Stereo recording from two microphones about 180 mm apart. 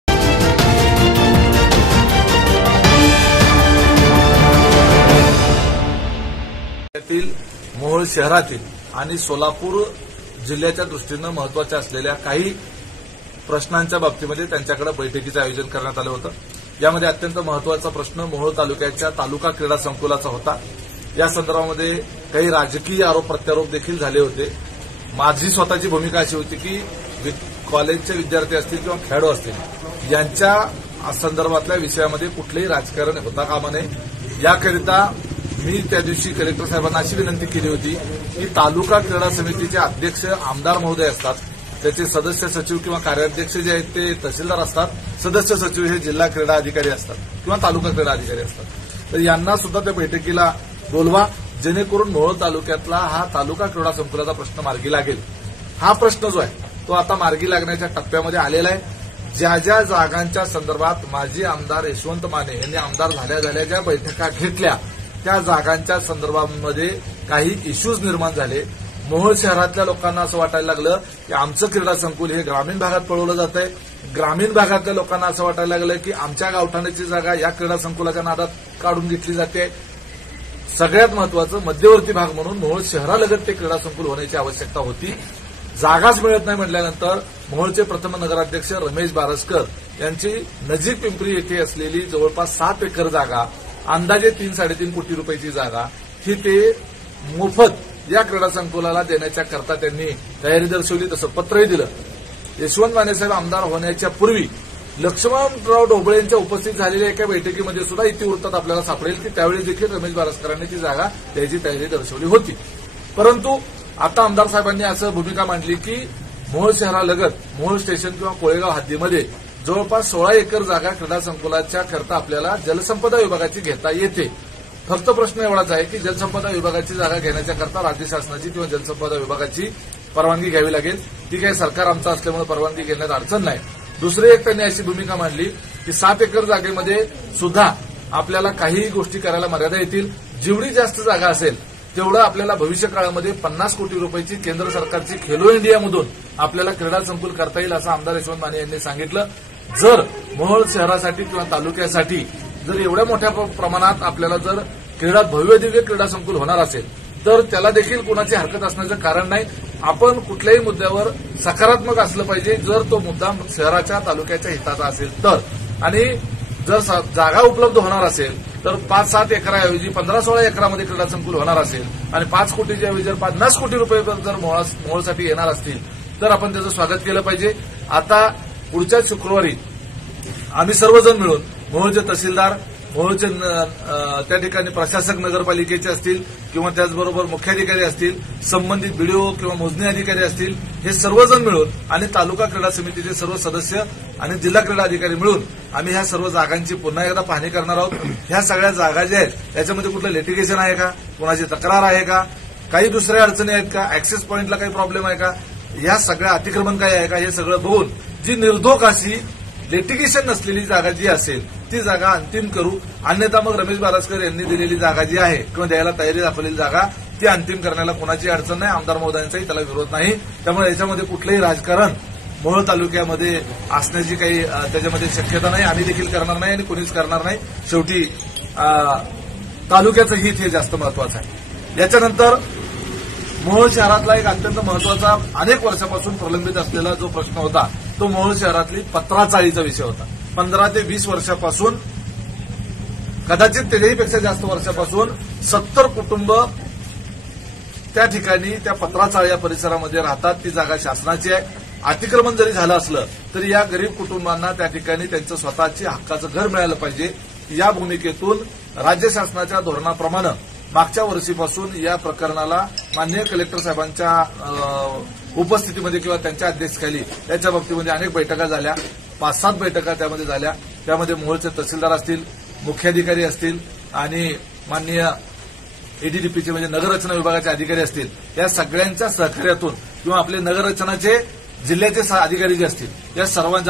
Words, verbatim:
मोहोळ शहरातील आणि सोलापूर जिल्ह्याच्या दृष्टीनं महत्वाच्या असलेल्या काही प्रश्नांच्या बाबतीमध्ये त्यांच्याकडे बैठकीचं आयोजन करण्यात आलं होतं। यामध्ये अत्यंत महत्वाचा प्रश्न मोहोळ तालुक्याच्या तालुका क्रीडा संकुलाचा होता। या संदर्भामध्ये काही राजकीय आरोप प्रत्यारोप देखील झाले होते। माझी स्वतःची भूमिका अशी होती की कॉलेजचे विद्यार्थी असतील किंवा खेळाडू असतील यांच्या संदर्भातल्या विषयामध्ये कुठलेही राजकारण होता कामा नये। याकरिता मी त्या दिवशी कलेक्टर साहेबांना अशी विनंती केली होती की तालुका क्रीडा समितीचे अध्यक्ष आमदार महोदय असतात, त्याचे सदस्य सचिव किंवा कार्याध्यक्ष जे आहेत ते तहसीलदार असतात, सदस्य सचिव हे जिल्हा क्रीडा अधिकारी असतात किंवा तालुका क्रीडा अधिकारी असतात। तर यांना सुद्धा त्या बैठकीला बोलवा, जेणेकरून मोहोळ तालुक्यातला हा तालुका क्रीडा संकुलाचा प्रश्न मार्गी लागेल। हा प्रश्न जो आहे तो आता मार्गी लागण्याच्या टप्प्यामध्ये आलेला आहे। ज्या ज्या जागांच्या संदर्भात माजी आमदार यशवंत माने यांनी आमदार झाल्या झाल्या ज्या बैठका घेतल्या त्या जागांच्या संदर्भामध्ये काही इश्यूज निर्माण झाले। मोहोळ शहरातल्या लोकांना असं वाटायला लागलं की आमचं क्रीडा संकुल हे ग्रामीण भागात पळवलं जातंय। ग्रामीण भागातल्या लोकांना असं वाटायला लागलं की आमच्या गावठाणाची जागा या क्रीडा संकुलाच्या नादात काढून घेतली जाते। सगळ्यात महत्वाचं मध्यवर्ती भाग म्हणून मोहोळ शहरालगत ते क्रीडा संकुल होण्याची आवश्यकता होती। जागाच मिळत नाही म्हटल्यानंतर मोहोळचे प्रथम नगराध्यक्ष रमेश बारसकर यांची नजीक पिंपरी येथे असलेली जवळपास सात एकर जागा, अंदाजे तीन साडेतीन कोटी रुपयाची जागा ही ते मोफत या क्रीडा संकुलाला देण्याच्या करता त्यांनी तयारी दर्शवली। तसं पत्रही दिलं। यशवंत माने साहेब आमदार होण्याच्या पूर्वी लक्ष्मणराव ढोबळे यांच्या उपस्थित झालेल्या एका बैठकीमध्ये सुद्धा इतिवृत्तात आपल्याला सापडेल की त्यावेळी देखील रमेश बारसकरांनी ती जागा द्यायची तयारी दर्शवली होती। परंतु आता आमदार साहेबांनी असं भूमिका मांडली की मोहोळ शहरालगत मोहोळ स्टेशन किंवा कोळेगाव हद्दीमध्ये जवळपास सोळा एकर जागा क्रीडा संकुलाच्या करता आपल्याला जलसंपदा विभागाची घेता येते। फक्त प्रश्न एवढाच आहे की जलसंपदा विभागाची जागा घेण्याच्या करता राज्य शासनाची किंवा जलसंपदा विभागाची परवानगी घ्यावी लागेल। ती काही सरकार आमचं असल्यामुळे परवानगी घेण्यात अडचण नाही। दुसरी एक त्यांनी अशी भूमिका मांडली की सात एकर जागेमध्ये सुद्धा आपल्याला काही गोष्टी करायला मर्यादा येतील। जेवढी जास्त जागा असेल तेवढं आपल्याला भविष्य काळामध्ये पन्नास कोटी रुपयाची केंद्र सरकारची खेलो इंडियामधून आपल्याला क्रीडा संकुल करता येईल असं आमदार यशवंत माने यांनी सांगितलं। जर मोहोळ शहरासाठी किंवा तालुक्यासाठी जर एवढ्या मोठ्या प्रमाणात आपल्याला जर क्रीडा भव्य दिव्य क्रीडा संकुल होणार असेल तर त्याला देखील कोणाची हरकत असण्याचं कारण नाही। आपण कुठल्याही मुद्द्यावर सकारात्मक असलं पाहिजे जर तो मुद्दा शहराच्या तालुक्याच्या हिताचा असेल तर। आणि जर जागा उपलब्ध होणार असेल तर पाच सात एकराऐवजी पंधरा सोळा एकरामध्ये क्रीडा संकुल होणार असेल आणि पाच कोटीच्या ऐवजी जर पन्नास कोटी रुपये जर मोहोळसाठी येणार असतील तर आपण त्याचं स्वागत केलं पाहिजे। आता पुढच्या शुक्रवारी आम्ही सर्वजण मिळून मोहोळचे तहसीलदार, मोहोळचे त्या ठिकाणी प्रशासक नगरपालिकेचे असतील किंवा त्याचबरोबर मुख्याधिकारी असतील, संबंधित बीडीओ किंवा मोजणी अधिकारी असतील, हे सर्वजण मिळून आणि तालुका क्रीडा समितीचे सर्व सदस्य आणि जिल्हा क्रीडा अधिकारी मिळून आम्ही ह्या सर्व जागांची पुन्हा एकदा पाहणी करणार आहोत। ह्या सगळ्या जागा ज्या आहेत याच्यामध्ये कुठलं लिटिगेशन आहे का, कोणाची तक्रार आहे का, काही दुसऱ्या अडचणी आहेत का, ऍक्सेस पॉइंटला काही प्रॉब्लेम आहे का, या सगळ्या अतिक्रमण काय आहे का, हे सगळं बघून जी निर्धोक अशी लिटिगेशन नसलेली जागा जी असेल ती जागा अंतिम करू। अन्यथा मग रमेश बारसकर यांनी दिलेली जागा जी आहे किंवा द्यायला तयारी दाखवलेली जागा ती अंतिम करण्याला कोणाची अडचण नाही, आमदार महोदयांचाही त्याला विरोध नाही। त्यामुळे याच्यामध्ये कुठलंही राजकारण मोहोळ तालुक्यामध्ये असण्याची काही त्याच्यामध्ये शक्यता नाही। आम्ही देखील करणार नाही आणि कोणीच करणार नाही। शेवटी तालुक्याचं हित हे जास्त महत्वाचं आहे। याच्यानंतर मोहोळ शहरातला एक अत्यंत महत्वाचा अनेक वर्षापासून प्रलंबित असलेला जो प्रश्न होता तो मोहोळ शहरातली पत्राचाळीचा विषय होता। पंधरा ते वीस वर्षापासून, कदाचित त्याच्याहीपेक्षा जास्त वर्षापासून सत्तर कुटुंब त्या ठिकाणी त्या पत्राचाळ या परिसरामध्ये राहतात। ती जागा शासनाची आहे। अतिक्रमण जरी झालं असलं तरी या गरीब कुटुंबांना त्या ठिकाणी त्यांचं स्वतःची हक्काचं घर मिळालं पाहिजे। या भूमिकेतून राज्य शासनाच्या धोरणाप्रमाणे मागच्या वर्षीपासून या प्रकरणाला माननीय कलेक्टर साहेबांच्या उपस्थितीमध्ये किंवा त्यांच्या अध्यक्षतेखाली याच्या बाबतीमध्ये अनेक बैठका झाल्या, पाच सात बैठका त्यामध्ये झाल्या। त्यामध्ये मोहोळचे तहसीलदार असतील, मुख्याधिकारी असतील आणि माननीय एडीडीपीचे म्हणजे नगररचना विभागाचे अधिकारी असतील, या सगळ्यांच्या सहकार्यातून किंवा आपले नगररचनाचे जिल्ह्याचे अधिकारी जे असतील या सर्वांच्या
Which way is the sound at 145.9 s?
10° right (ahead or behind).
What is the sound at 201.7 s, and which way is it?
A man's voice, 20° right (ahead or behind).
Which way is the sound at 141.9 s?
5° right (ahead or behind).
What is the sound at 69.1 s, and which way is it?
A man's voice, 10° right (ahead or behind).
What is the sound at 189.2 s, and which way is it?
A man's voice, 20° right (ahead or behind).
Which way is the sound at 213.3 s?
10° right (ahead or behind).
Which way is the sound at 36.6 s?
10° right (ahead or behind).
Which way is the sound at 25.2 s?
5° right (ahead or behind).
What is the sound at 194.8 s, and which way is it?
A man's voice, centre (ahead or behind).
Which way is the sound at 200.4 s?
20° right (ahead or behind).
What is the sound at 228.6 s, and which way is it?
A man's voice, 10° right (ahead or behind).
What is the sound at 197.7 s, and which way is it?
A man's voice, centre (ahead or behind).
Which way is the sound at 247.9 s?
5° right (ahead or behind).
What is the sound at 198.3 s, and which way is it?
A man's voice, 15° right (ahead or behind).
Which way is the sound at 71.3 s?
10° right (ahead or behind).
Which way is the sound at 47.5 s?
5° right (ahead or behind).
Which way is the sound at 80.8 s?
10° right (ahead or behind).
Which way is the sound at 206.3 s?
Centre (ahead or behind).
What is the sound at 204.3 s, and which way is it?
A man's voice, 10° right (ahead or behind).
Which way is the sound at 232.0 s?
Centre (ahead or behind).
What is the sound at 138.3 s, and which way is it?
A man's voice, 10° right (ahead or behind).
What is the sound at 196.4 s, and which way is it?
A man's voice, centre (ahead or behind).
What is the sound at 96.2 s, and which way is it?
A man's voice, 10° right (ahead or behind).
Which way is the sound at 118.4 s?
5° right (ahead or behind).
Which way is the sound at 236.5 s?
10° right (ahead or behind).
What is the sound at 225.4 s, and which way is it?
A man's voice, centre (ahead or behind).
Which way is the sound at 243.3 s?
Centre (ahead or behind).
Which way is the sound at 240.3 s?
5° right (ahead or behind).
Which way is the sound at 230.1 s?
25° right (ahead or behind).